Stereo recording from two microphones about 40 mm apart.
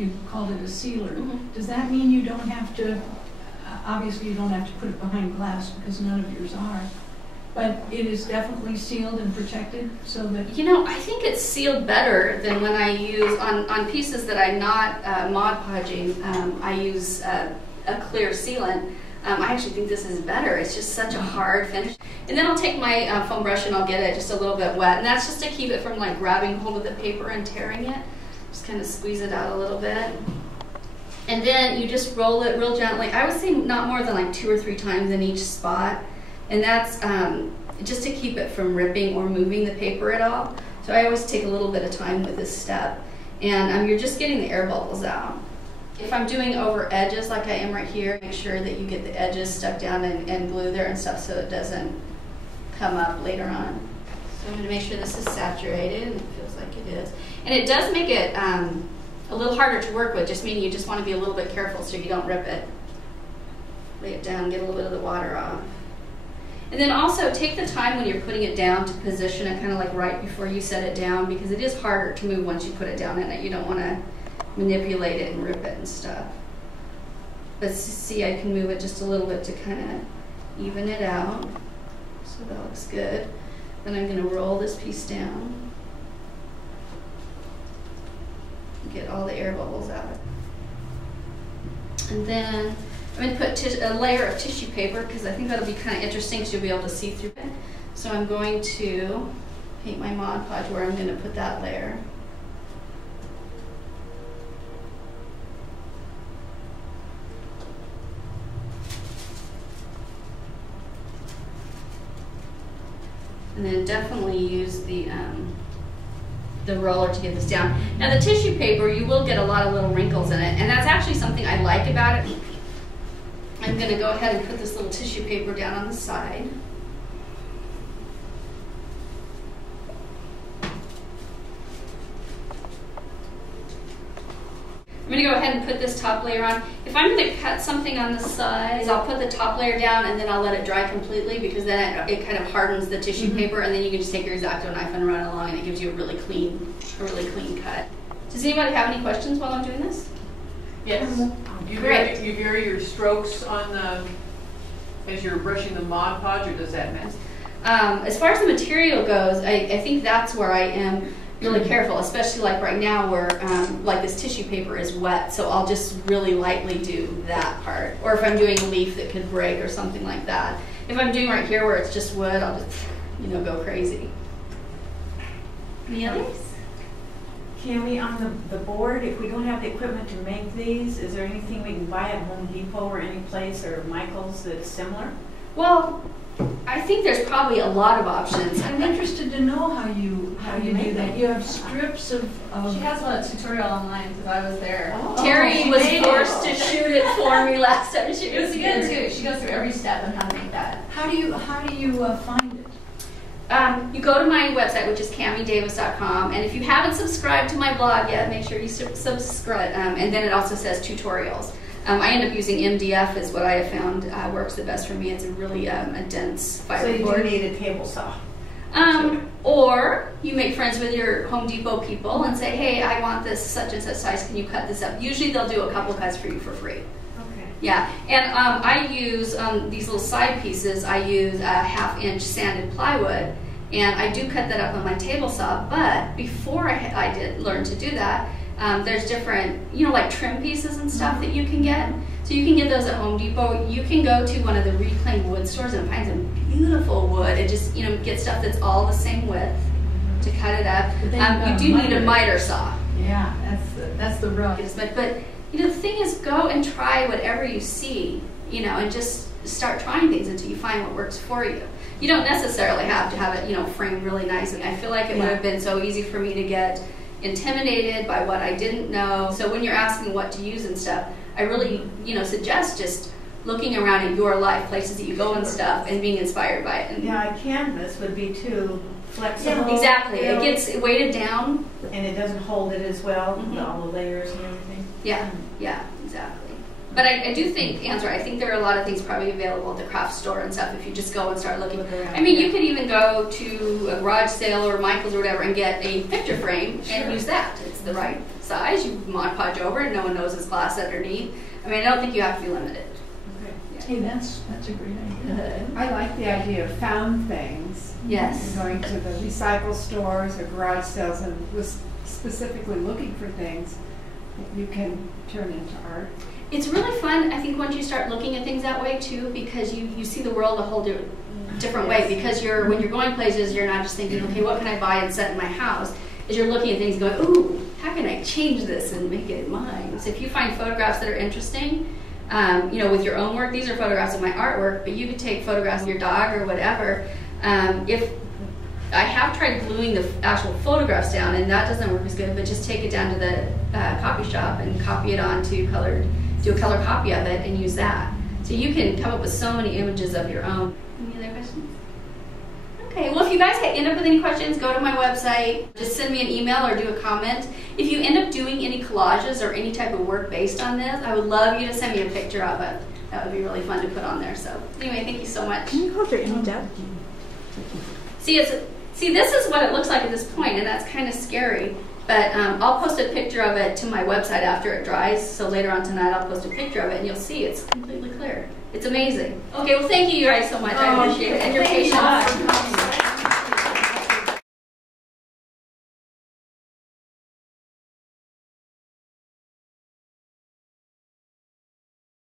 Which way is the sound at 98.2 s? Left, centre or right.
Centre.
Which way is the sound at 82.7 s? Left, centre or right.
Centre.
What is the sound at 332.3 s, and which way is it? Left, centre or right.
A woman's voice, centre.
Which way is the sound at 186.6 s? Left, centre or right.
Centre.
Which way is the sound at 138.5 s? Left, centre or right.
Left.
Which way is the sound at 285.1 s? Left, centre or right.
Centre.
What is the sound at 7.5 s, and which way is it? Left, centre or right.
A woman's voice, centre.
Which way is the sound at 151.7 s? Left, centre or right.
Centre.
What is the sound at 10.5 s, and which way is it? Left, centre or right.
A woman's voice, centre.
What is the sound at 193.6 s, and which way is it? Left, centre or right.
A woman's voice, left.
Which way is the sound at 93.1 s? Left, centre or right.
Centre.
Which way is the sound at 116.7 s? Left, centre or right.
Centre.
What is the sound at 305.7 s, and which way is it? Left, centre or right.
A woman's voice, centre.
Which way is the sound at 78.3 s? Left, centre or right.
Centre.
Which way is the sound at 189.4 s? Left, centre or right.
Left.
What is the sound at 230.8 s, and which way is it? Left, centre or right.
A woman's voice, centre.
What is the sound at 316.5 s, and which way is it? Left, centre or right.
A woman's voice, centre.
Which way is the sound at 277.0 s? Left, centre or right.
Left.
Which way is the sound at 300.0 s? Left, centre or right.
Centre.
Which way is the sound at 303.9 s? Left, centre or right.
Left.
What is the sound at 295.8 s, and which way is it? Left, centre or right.
A woman's voice, centre.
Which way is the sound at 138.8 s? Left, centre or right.
Centre.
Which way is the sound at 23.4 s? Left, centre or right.
Centre.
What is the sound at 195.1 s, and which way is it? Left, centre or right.
A woman's voice, centre.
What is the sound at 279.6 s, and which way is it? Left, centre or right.
A woman's voice, centre.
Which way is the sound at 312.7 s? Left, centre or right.
Centre.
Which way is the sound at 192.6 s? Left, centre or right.
Left.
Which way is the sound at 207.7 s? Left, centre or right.
Centre.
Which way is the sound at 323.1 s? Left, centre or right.
Centre.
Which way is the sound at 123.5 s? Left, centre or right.
Centre.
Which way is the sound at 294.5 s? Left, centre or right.
Left.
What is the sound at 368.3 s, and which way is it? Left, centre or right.
A woman's voice, centre.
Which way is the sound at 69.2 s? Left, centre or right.
Centre.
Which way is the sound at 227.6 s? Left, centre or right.
Centre.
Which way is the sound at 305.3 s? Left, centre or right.
Centre.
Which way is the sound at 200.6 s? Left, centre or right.
Left.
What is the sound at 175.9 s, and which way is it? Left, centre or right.
Speech, centre.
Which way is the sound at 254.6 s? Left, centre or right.
Centre.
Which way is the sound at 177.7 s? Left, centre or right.
Left.